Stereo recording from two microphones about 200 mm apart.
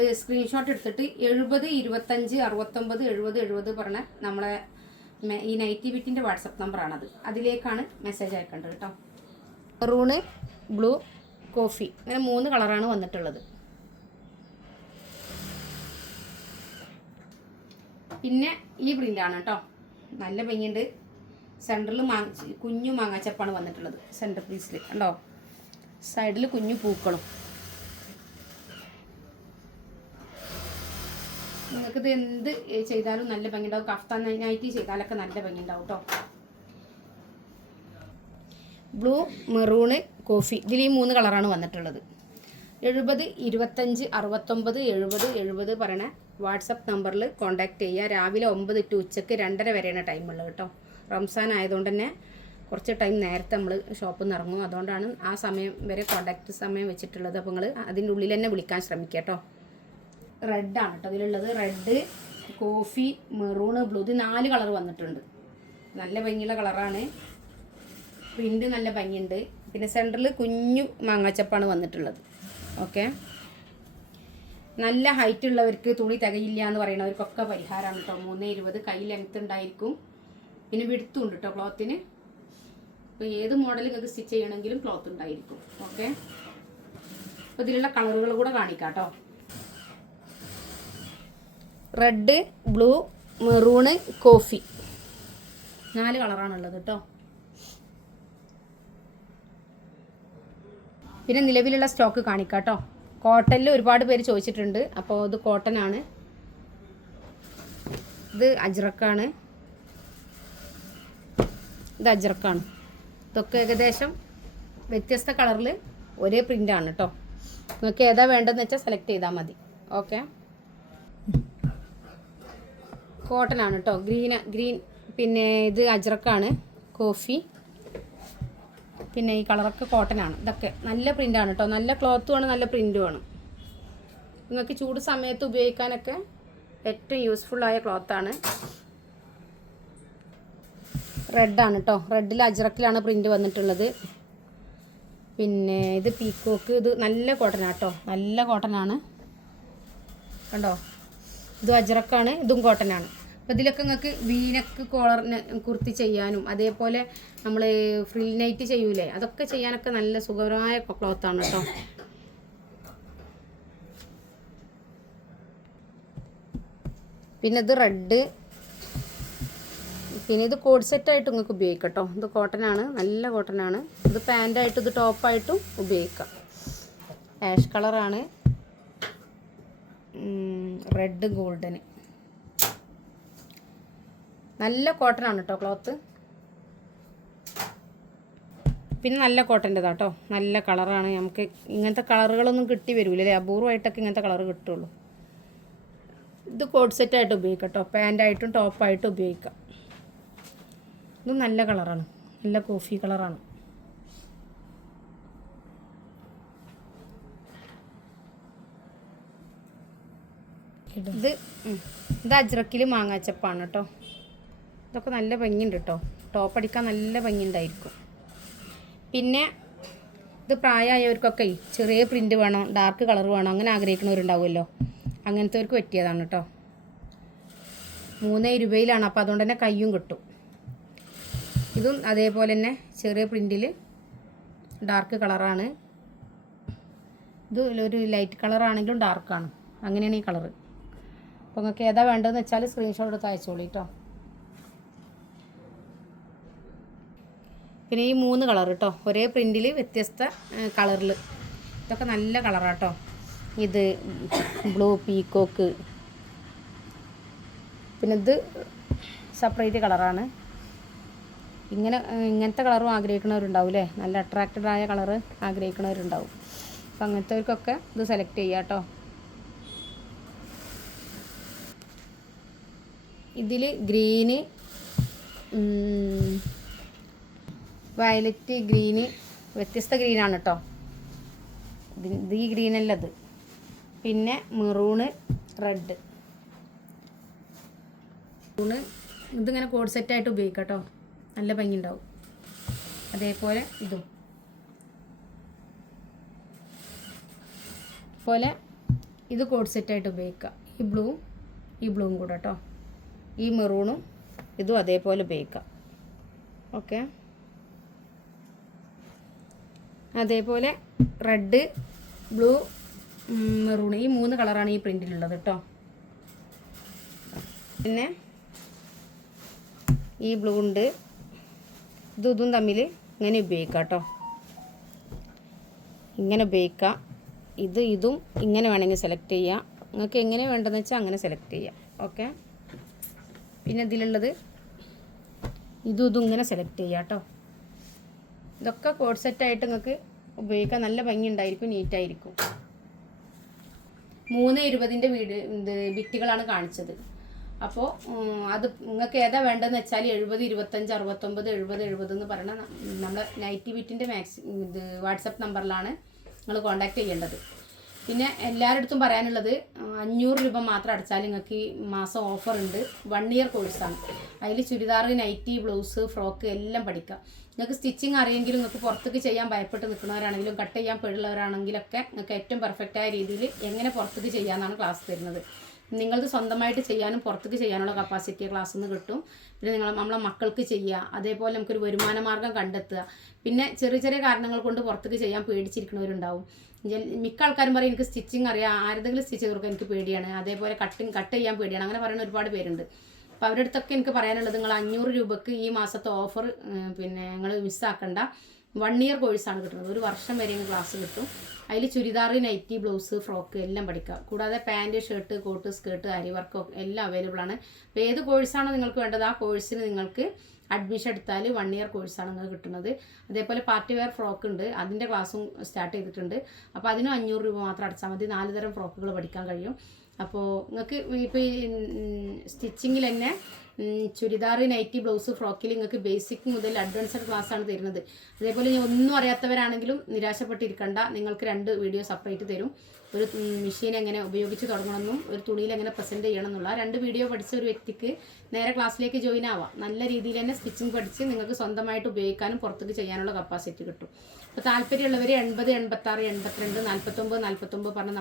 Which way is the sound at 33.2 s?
30° right (ahead or behind).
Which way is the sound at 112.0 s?
30° right (ahead or behind).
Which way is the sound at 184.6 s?
15° left (ahead or behind).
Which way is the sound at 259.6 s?
10° left (ahead or behind).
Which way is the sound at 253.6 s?
5° left (ahead or behind).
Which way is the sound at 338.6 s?
45° left (ahead or behind).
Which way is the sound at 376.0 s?
25° right (ahead or behind).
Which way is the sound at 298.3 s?
25° left (ahead or behind).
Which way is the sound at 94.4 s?
25° right (ahead or behind).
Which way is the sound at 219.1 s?
30° right (ahead or behind).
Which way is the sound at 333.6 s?
55° left (ahead or behind).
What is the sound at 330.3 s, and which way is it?
A woman's voice, 25° left (ahead or behind).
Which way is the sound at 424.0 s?
25° right (ahead or behind).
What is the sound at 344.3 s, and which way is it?
A woman's voice, 30° right (ahead or behind).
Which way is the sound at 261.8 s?
Centre (ahead or behind).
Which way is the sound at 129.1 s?
35° right (ahead or behind).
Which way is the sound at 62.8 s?
35° right (ahead or behind).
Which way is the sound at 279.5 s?
10° left (ahead or behind).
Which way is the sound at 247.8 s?
35° right (ahead or behind).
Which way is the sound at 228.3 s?
45° right (ahead or behind).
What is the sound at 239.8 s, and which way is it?
Speech, 5° right (ahead or behind).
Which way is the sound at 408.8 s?
25° right (ahead or behind).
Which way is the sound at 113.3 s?
45° right (ahead or behind).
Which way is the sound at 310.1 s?
35° left (ahead or behind).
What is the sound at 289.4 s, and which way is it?
A woman's voice, 60° left (ahead or behind).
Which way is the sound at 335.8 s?
25° left (ahead or behind).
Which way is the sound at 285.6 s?
20° left (ahead or behind).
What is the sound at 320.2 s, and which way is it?
Speech, 35° left (ahead or behind).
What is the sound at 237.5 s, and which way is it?
A woman's voice, 35° right (ahead or behind).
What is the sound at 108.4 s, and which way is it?
A woman's voice, 45° right (ahead or behind).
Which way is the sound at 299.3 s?
40° left (ahead or behind).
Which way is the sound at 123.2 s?
25° right (ahead or behind).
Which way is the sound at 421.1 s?
25° right (ahead or behind).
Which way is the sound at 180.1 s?
35° left (ahead or behind).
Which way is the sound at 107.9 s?
45° right (ahead or behind).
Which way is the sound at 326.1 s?
35° left (ahead or behind).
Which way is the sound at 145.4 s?
25° right (ahead or behind).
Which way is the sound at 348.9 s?
25° right (ahead or behind).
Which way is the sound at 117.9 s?
20° right (ahead or behind).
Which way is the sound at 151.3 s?
40° right (ahead or behind).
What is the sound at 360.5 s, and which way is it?
A woman's voice, 20° right (ahead or behind).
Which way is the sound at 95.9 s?
45° right (ahead or behind).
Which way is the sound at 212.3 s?
40° right (ahead or behind).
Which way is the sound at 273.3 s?
25° left (ahead or behind).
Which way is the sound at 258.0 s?
15° right (ahead or behind).